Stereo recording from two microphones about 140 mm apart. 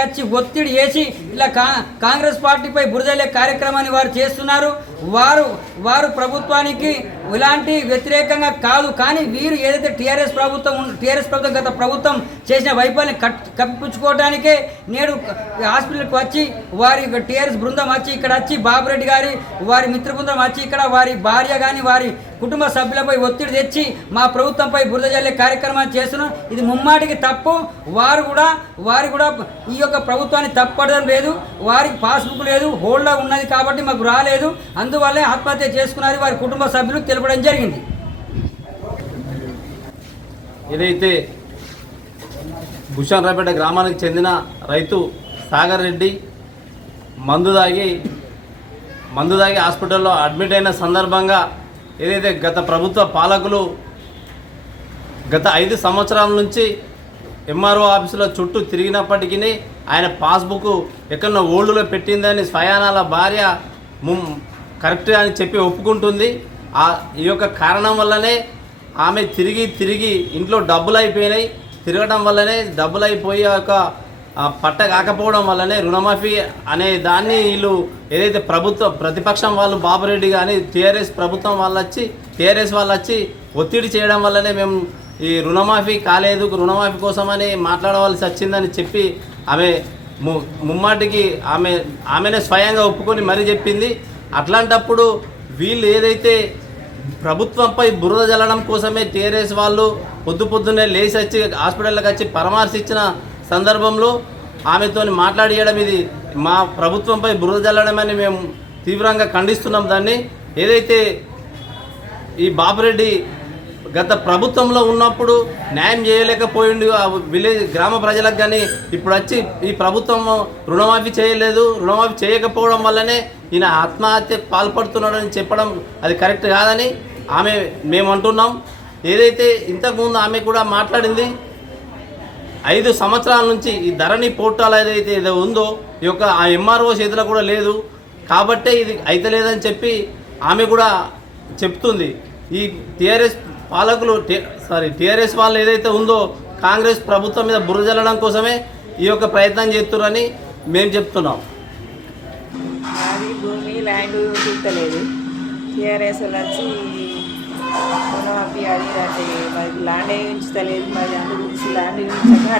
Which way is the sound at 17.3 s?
10° right (ahead or behind).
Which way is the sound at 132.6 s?
5° right (ahead or behind).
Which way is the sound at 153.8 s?
65° left (ahead or behind).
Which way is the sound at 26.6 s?
10° right (ahead or behind).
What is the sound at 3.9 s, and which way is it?
Speech, 5° right (ahead or behind).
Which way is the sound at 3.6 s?
25° right (ahead or behind).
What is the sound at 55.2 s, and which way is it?
A man's voice, 10° right (ahead or behind).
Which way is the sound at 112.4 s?
5° right (ahead or behind).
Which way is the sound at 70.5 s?
10° right (ahead or behind).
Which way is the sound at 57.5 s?
10° right (ahead or behind).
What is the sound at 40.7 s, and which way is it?
A man's voice, 10° right (ahead or behind).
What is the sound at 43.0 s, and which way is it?
A man's voice, 10° right (ahead or behind).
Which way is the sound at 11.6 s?
5° right (ahead or behind).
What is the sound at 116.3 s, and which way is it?
A man's voice, 10° right (ahead or behind).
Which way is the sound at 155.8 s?
65° left (ahead or behind).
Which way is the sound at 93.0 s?
10° right (ahead or behind).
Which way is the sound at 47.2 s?
10° right (ahead or behind).